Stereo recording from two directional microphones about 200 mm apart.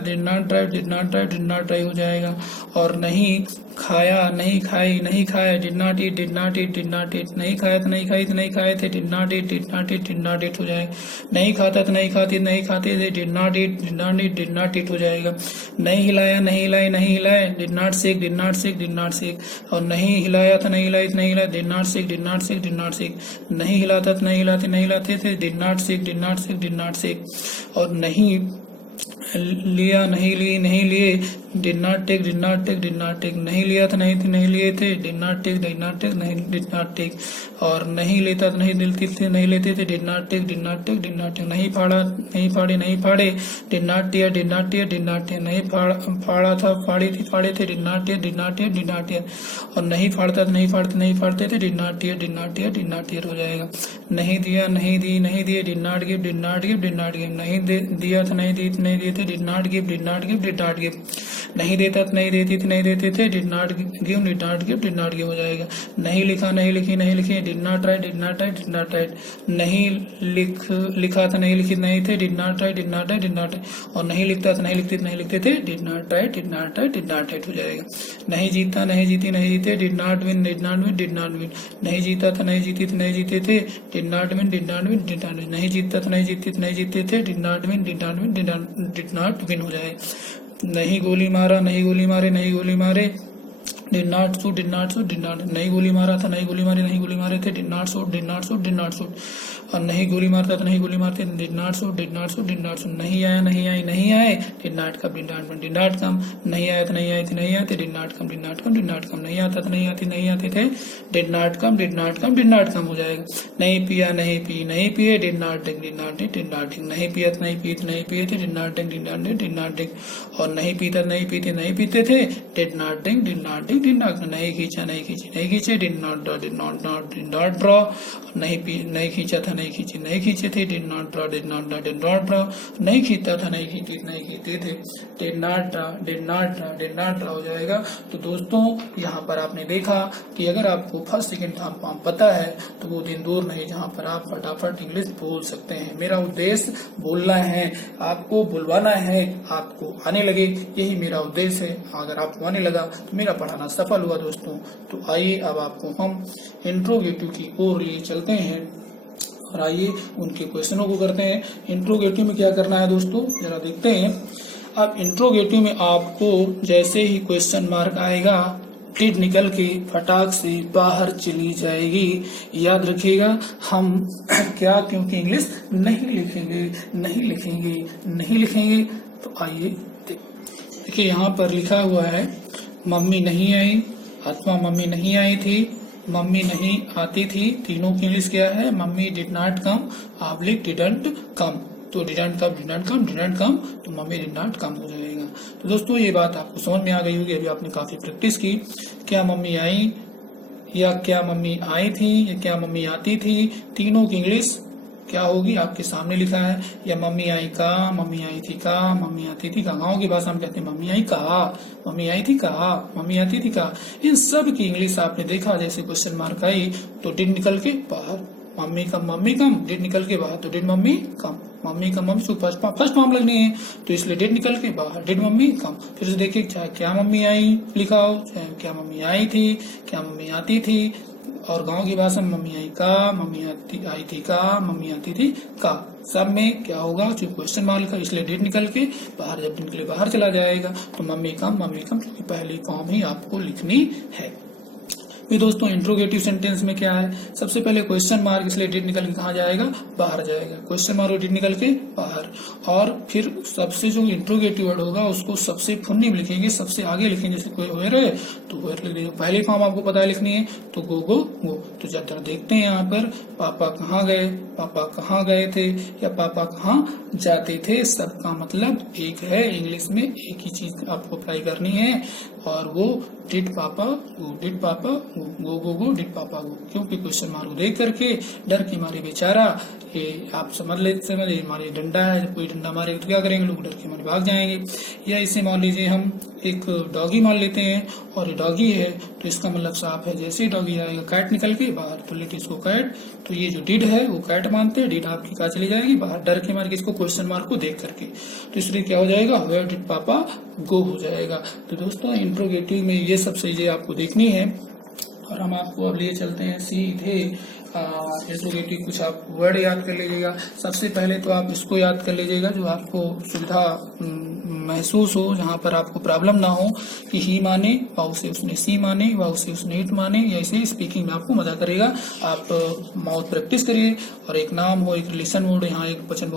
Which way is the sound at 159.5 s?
20° left (ahead or behind).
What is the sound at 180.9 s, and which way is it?
Speech, 25° left (ahead or behind).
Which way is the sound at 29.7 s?
40° left (ahead or behind).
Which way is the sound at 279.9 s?
30° left (ahead or behind).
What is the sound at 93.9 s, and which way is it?
A man's voice, 35° left (ahead or behind).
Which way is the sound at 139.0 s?
15° left (ahead or behind).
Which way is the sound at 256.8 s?
30° left (ahead or behind).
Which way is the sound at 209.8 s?
30° left (ahead or behind).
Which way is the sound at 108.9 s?
35° left (ahead or behind).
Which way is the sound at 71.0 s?
35° left (ahead or behind).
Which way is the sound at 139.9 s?
15° left (ahead or behind).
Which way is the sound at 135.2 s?
20° left (ahead or behind).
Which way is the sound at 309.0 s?
15° left (ahead or behind).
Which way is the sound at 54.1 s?
40° left (ahead or behind).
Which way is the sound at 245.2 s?
30° left (ahead or behind).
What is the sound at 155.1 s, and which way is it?
Speech, 20° left (ahead or behind).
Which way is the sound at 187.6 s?
30° left (ahead or behind).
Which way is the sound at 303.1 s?
30° left (ahead or behind).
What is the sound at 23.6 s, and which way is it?
A man's voice, 40° left (ahead or behind).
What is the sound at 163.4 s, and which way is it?
Speech, 25° left (ahead or behind).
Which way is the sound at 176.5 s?
15° left (ahead or behind).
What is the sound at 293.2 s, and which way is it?
Speech, 30° left (ahead or behind).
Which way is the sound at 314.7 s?
35° left (ahead or behind).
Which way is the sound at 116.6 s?
40° left (ahead or behind).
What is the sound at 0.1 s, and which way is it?
Speech, 40° left (ahead or behind).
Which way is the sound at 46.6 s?
40° left (ahead or behind).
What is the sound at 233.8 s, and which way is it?
Speech, 30° left (ahead or behind).